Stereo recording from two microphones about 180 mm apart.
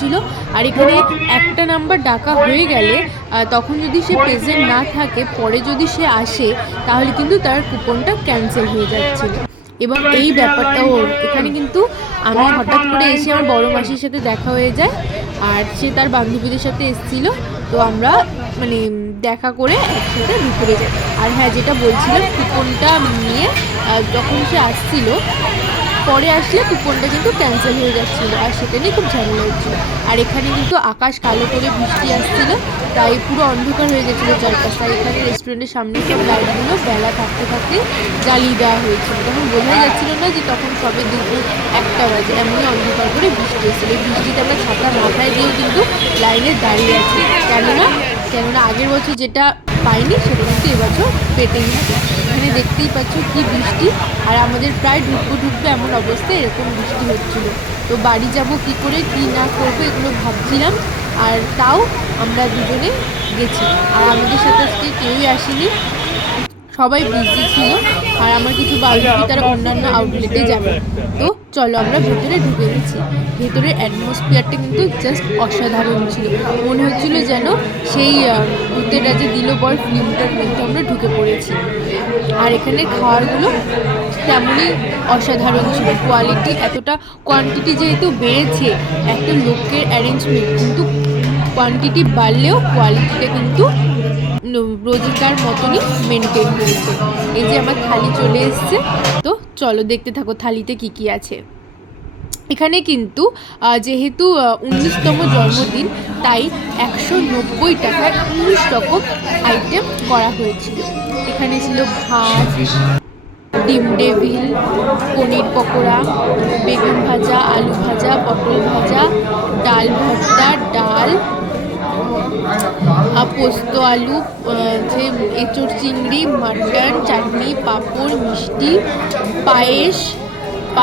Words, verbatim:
ছিল। আর এখানে একটা নাম্বার ডাকা হয়ে গেলে তখন যদি সে প্রেজেন্ট না থাকে, পরে যদি সে আসে তাহলে কিন্তু তার কুপনটা ক্যান্সেল হয়ে যাচ্ছিল। এবং এই ব্যাপারটাও এখানে কিন্তু আমি হঠাৎ করে এসে আমার বড় মাসির সাথে দেখা হয়ে যায়, আর সে তার বান্ধবীদের সাথে এসেছিল। তো আমরা মানে দেখা করে একসাথে ভিতরে যাই। আর হ্যাঁ, যেটা বলছিলাম, কুপনটা নিয়ে যখন সে আসছিল, পরে আসলে কুপনটা কিন্তু ক্যান্সেল হয়ে যাচ্ছিলো, আর সেটা নিয়ে খুব ঝামেলা হচ্ছিলো। আর এখানে কিন্তু আকাশ কালো করে বৃষ্টি আসছিলো, তাই পুরো অন্ধকার হয়ে গেছিলো চারপাশ। তাই এখানে রেস্টুরেন্টের সামনে সব লাইটগুলো বেলা থাকতে থাকতে জ্বালিয়ে দেওয়া হয়েছিল। তখন বোঝা যাচ্ছিলো না যে তখন সবে দুপুর একটা বাজে, এমনি অন্ধকার করে বৃষ্টি এসেছিলো। এই বৃষ্টিতে আমরা ছাতা মাথায় দিয়েও কিন্তু লাইনে দাঁড়িয়ে আছি, কেননা কেননা আগের বছর যেটা পাইনি সেটা কিন্তু এবছর পেতেই হবে। এখানে দেখতেই পাচ্ছ কি বৃষ্টি, আর আমাদের প্রায় ঢুকবো ঢুকবে এমন অবস্থায় এরকম বৃষ্টি হচ্ছিল। তো বাড়ি যাব কি করে, কি না করবো এগুলো ভাবছিলাম, আর তাও আমরা দুজনে গেছি। আর আমাদের সাথে আজকে কেউই আসেনি, সবাই বিজি ছিল। আর আমার কিছু বান্ধবী তারা অন্যান্য আউটলেটে যাবে। তো চলো আমরা ভেতরে ঢুকে গেছি। ভেতরের অ্যাটমসফিয়ারটা কিন্তু জাস্ট অসাধারণ ছিল, মনে হচ্ছিল যেন সেই ভূতের রাজা দিল বর ফিল্মটার মধ্যে আমরা ঢুকে পড়েছি। আর এখানে খাবারগুলো তেমনই অসাধারণ ছিল, কোয়ালিটি এতটা, কোয়ান্টিটি যেহেতু বেড়েছে, এত লোকের অ্যারেঞ্জমেন্ট, কিন্তু কোয়ান্টিটি বাড়লেও কোয়ালিটিটা কিন্তু রোজকার মতনই মেনটেন করেছে। এই যে আমার থালি চলে এসছে, তো চলো দেখতে থাকো থালিতে কি কি আছে। এখানে কিন্তু যেহেতু উনিশতম জন্মদিন, তাই একশো নব্বই টাকায় উনিশ রকম আইটেম করা হয়েছিল। এখানে ছিল ভাত, ডিম ডেভিল, পনির পকোড়া, বেগুন ভাজা, আলু ভাজা, পটল ভাজা, ডাল ভর্তা, ডাল, পোস্ত আলু, যে এঁচোড় চিংড়ি, মাটন, চাটনি, পাঁপড়, মিষ্টি, পায়েস,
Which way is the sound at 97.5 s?
25° right (ahead or behind).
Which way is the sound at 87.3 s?
25° right (ahead or behind).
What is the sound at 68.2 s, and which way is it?
Speech, 30° right (ahead or behind).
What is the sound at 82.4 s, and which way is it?
Speech, 20° right (ahead or behind).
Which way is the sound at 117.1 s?
25° right (ahead or behind).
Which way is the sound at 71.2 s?
20° right (ahead or behind).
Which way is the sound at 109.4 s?
30° right (ahead or behind).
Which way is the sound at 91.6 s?
30° right (ahead or behind).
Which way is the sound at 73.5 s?
25° right (ahead or behind).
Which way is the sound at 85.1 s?
20° right (ahead or behind).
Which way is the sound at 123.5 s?
25° right (ahead or behind).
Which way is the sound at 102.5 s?
25° right (ahead or behind).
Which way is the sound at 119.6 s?
25° right (ahead or behind).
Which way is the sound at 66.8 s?
25° right (ahead or behind).